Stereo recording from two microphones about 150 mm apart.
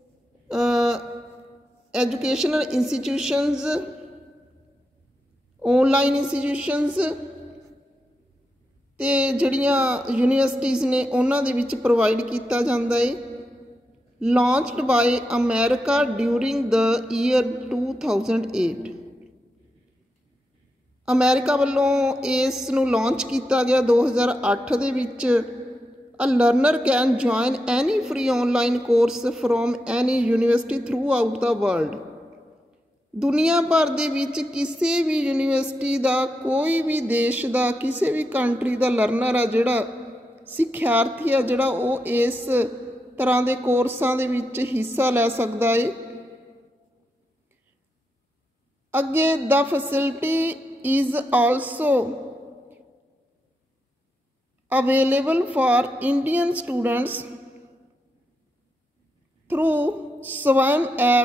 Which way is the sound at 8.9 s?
10° right (ahead or behind).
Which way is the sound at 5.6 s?
5° right (ahead or behind).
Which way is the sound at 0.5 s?
5° right (ahead or behind).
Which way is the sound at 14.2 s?
5° right (ahead or behind).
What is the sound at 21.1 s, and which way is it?
A woman's voice, 5° right (ahead or behind).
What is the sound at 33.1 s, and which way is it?
A woman's voice, 5° right (ahead or behind).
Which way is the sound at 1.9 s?
5° right (ahead or behind).